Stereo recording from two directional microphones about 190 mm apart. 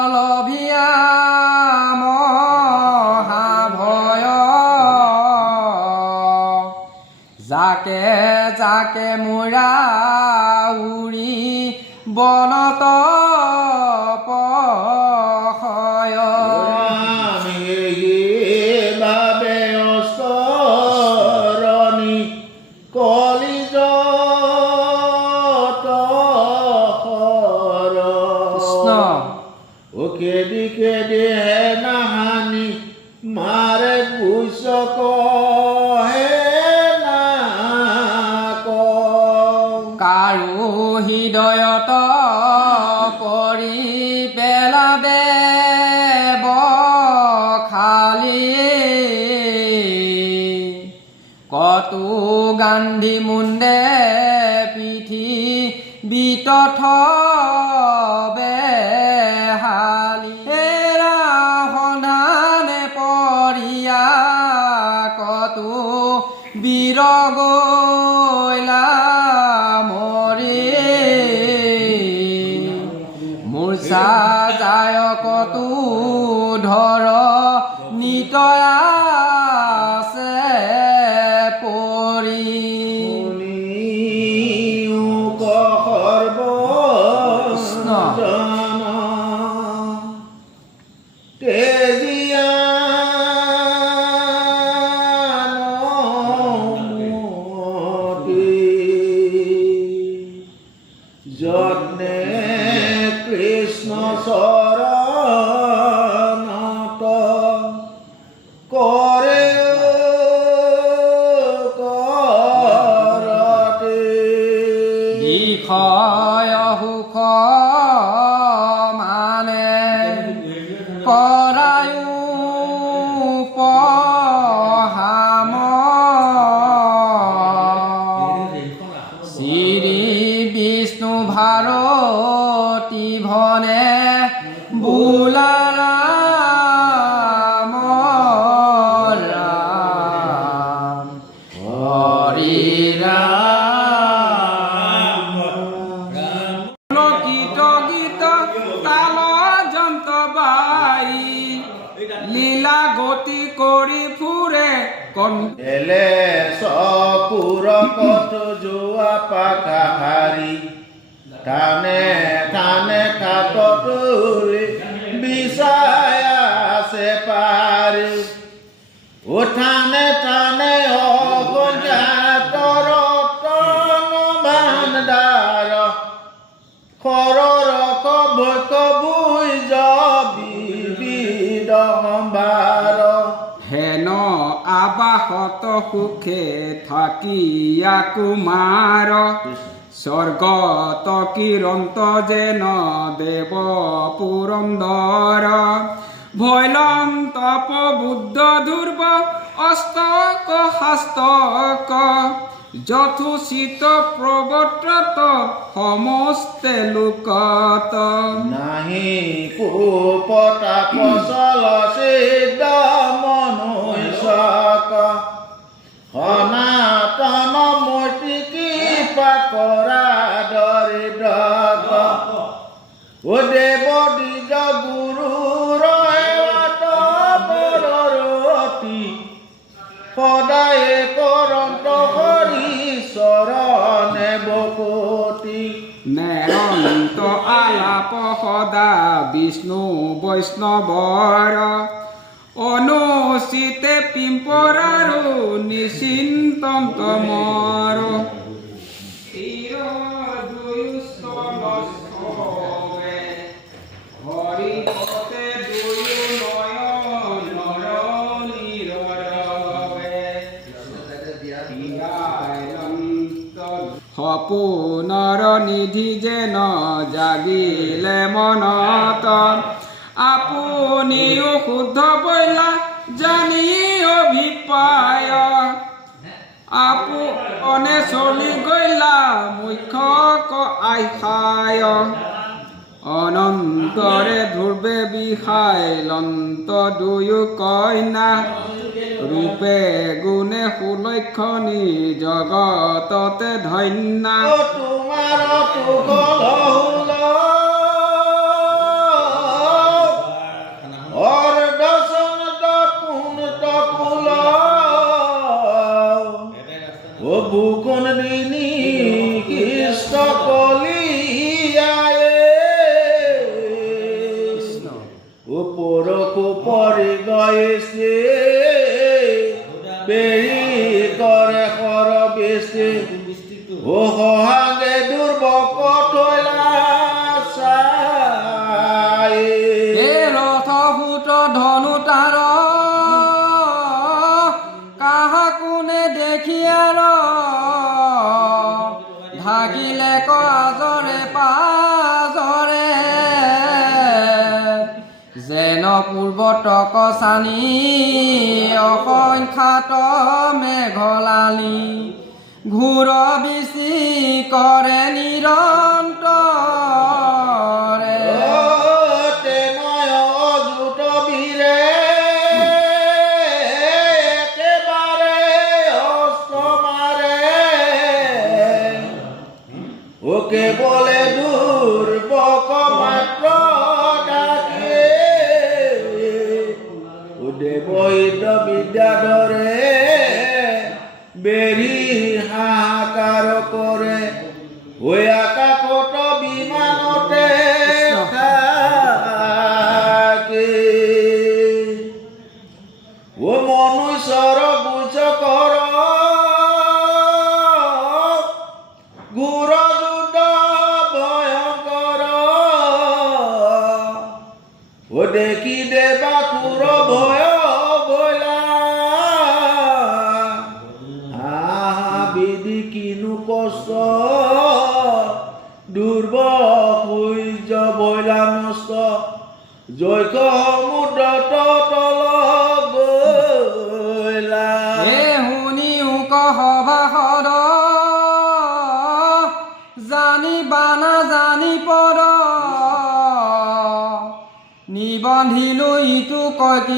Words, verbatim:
লভিয়া মহাভয় যাকে যাকে মোৰা উৰি বনত পয় বাবে অস্তৰণি কলিজ কেদি কেদি হে নাহানি মাৰে গুচক হে নাক কাৰো হৃদয়ত পৰি পেলাবে বখালি কতো গান্ধী মুণ্ডে পিঠি বিতথ বিৰগৈলা মৰে মূৰ্ছা যায় কতো ধৰ নিতয়া আছে পৰি যত্নে কৃষ্ণ চৰণত কৰে কৰতে বিষয় সুখ মানে কৰায়ো পহাম শ্ৰী বিষ্ণু ভাৰতী ভনে বোলা ৰাম ৰাম হৰি ৰাম গীত গীত তাল যন্ত্ৰ বাই লীলা গতি কৰি ফুৰে কণ্ডেলে চকুৰ কত যোৱা পাকা হাৰি থানে থানে খাতলি বিচাই আছে পাৰি উঠানে থানে অগঞ্জাতৰ ভাণ্ডাৰ খৰৰ কবক বুজ বিবিধ সম্ভাৰ হেন আবাসত সুখে থাকিয়া কুমাৰ স্বৰ্গত কিৰন্ত যেন দেৱ পুৰন্দৰ ভৈলন্ত বুদ্ধ ধ্ৰুৱ অষ্টক শাস্তক যথোচিত প্ৰবৰ্তত সমস্তে লোকত নাহি কুপতাপ চল সিদ্ধ মনুষ্যক সনাতন মূৰ্তি কৃপা কৰা দৰিদ্ৰক ও দেৱ দ্বিজ গুৰু সদায়ে কৰন্ত হৰি চৰণে বকতি নেৰন্ত আলাপ সদা বিষ্ণু বৈষ্ণৱৰ অনুচিতে পিম্পৰাৰো নিচিন্তন্ত মৰ সপোনৰ নিধি যেন জাগিলে মনত আপুনিও শুদ্ধ বৈলা জানি অভিপ্ৰায় আপোনে চলি গৈলা মুখ্যক আশায় অনন্তৰে ধ্ৰুৱে বিষায় লন্ত দুয়ো কইনা ৰূপে গুণে সুলক্ষণী জগততে ধন্যা তোমাৰ বুকুন দিনী কৃষ্ণ কলিয়ায়ে ওপৰকো পৰি গৈছে বেৰি কৰে সৰ বেছে ও সহাগে দুৰ্বক থৈলা চাই ৰথ ফুট ধনু তাৰ কাহা কোনে দেখি আৰু ঢাকিলে কাজৰে পাজৰে যেন পূৰ্বতক চানি অসংখ্যাত মেঘলালি ঘূৰ বিচি কৰে নিৰন্তৰে তেনয় অযুত বীৰে একেবাৰে অস্তমাৰে ওকে বলে দুৰ্বক মাত্ৰ ডাকে দেৱহিত বিদ্যাধৰে বেৰি হাহাকাৰ কৰে হৈ আকাশত বিমানতে থাকে ও মনুষ্যৰ বুজ কৰ ঘোৰ যুদ্ধ ভয়ংকৰ ও দেখি দেবা কুৰ ভয় কিনু কষ্ট দুৰ্বসূৰ্য বৈলা নষ্ট জৈক সমুদ্ৰত তল গৈলা শুনি উক সভাসদ জানি বানা জানি পদ নিবন্ধিলো ইটো কয়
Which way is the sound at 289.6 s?
20° left (ahead or behind).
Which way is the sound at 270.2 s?
20° left (ahead or behind).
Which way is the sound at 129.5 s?
20° left (ahead or behind).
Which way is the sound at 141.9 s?
20° left (ahead or behind).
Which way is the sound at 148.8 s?
20° left (ahead or behind).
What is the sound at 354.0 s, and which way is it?
Music, 20° left (ahead or behind).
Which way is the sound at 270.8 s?
20° left (ahead or behind).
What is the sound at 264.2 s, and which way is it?
Mantra, 20° left (ahead or behind).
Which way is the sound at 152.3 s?
20° left (ahead or behind).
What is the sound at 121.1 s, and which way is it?
Music, 20° left (ahead or behind).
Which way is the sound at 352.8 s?
20° left (ahead or behind).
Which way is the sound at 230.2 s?
Centre (ahead or behind).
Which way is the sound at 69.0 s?
20° left (ahead or behind).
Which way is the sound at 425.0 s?
20° left (ahead or behind).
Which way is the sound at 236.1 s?
20° left (ahead or behind).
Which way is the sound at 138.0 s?
20° left (ahead or behind).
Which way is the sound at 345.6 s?
20° left (ahead or behind).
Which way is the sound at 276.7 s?
20° left (ahead or behind).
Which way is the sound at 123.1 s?
20° left (ahead or behind).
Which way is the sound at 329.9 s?
20° left (ahead or behind).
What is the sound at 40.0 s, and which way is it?
Mantra, 20° left (ahead or behind).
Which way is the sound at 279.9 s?
20° left (ahead or behind).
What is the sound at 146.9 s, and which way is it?
Music, 20° left (ahead or behind).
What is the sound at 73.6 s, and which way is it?
Mantra, 20° left (ahead or behind).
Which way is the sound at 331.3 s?
20° left (ahead or behind).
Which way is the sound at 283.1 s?
20° left (ahead or behind).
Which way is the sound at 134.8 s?
20° left (ahead or behind).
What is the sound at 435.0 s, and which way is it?
Mantra, 20° left (ahead or behind).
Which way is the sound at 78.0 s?
20° left (ahead or behind).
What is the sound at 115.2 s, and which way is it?
Mantra, 20° left (ahead or behind).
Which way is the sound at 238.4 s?
20° left (ahead or behind).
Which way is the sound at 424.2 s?
Centre (ahead or behind).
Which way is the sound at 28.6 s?
15° left (ahead or behind).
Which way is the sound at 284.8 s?
20° left (ahead or behind).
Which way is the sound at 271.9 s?
20° left (ahead or behind).